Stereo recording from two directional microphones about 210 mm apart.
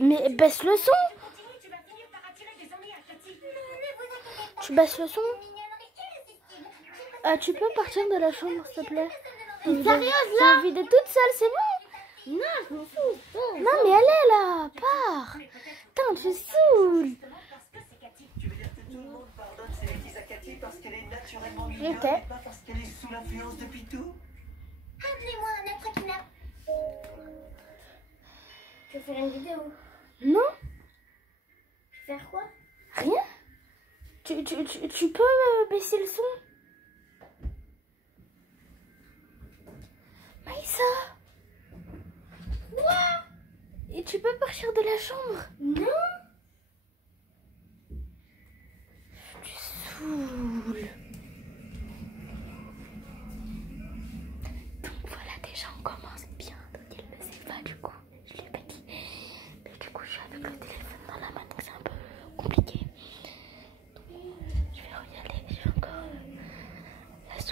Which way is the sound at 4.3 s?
Centre (ahead or behind).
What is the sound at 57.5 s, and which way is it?
Whispering, 20° right (ahead or behind).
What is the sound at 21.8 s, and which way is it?
Speech, 10° right (ahead or behind).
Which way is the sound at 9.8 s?
15° left (ahead or behind).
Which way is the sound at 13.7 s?
5° right (ahead or behind).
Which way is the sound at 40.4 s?
10° right (ahead or behind).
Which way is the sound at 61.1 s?
30° right (ahead or behind).